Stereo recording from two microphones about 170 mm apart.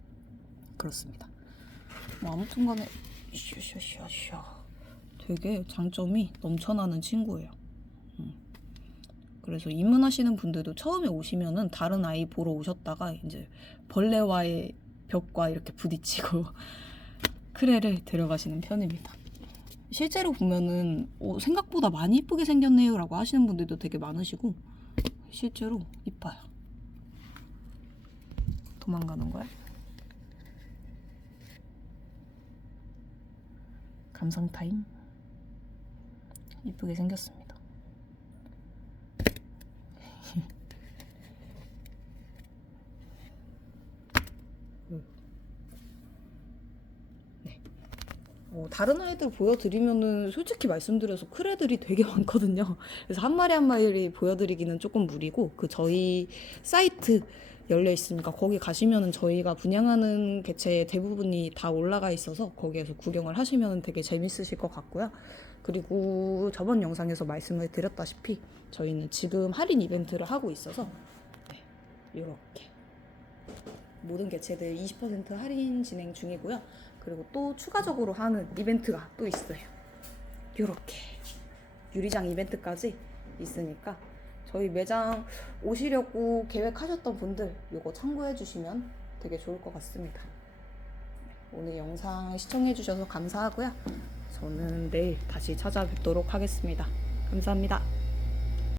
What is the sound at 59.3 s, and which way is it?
Speech, 45° left (ahead or behind).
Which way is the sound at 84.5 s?
5° left (ahead or behind).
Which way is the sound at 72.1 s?
40° left (ahead or behind).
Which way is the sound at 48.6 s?
15° left (ahead or behind).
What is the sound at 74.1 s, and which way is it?
A woman's voice, 40° left (ahead or behind).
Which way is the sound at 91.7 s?
20° left (ahead or behind).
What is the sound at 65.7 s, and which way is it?
Speech, 35° left (ahead or behind).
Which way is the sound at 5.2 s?
Centre (ahead or behind).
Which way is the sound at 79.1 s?
5° left (ahead or behind).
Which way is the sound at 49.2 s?
50° left (ahead or behind).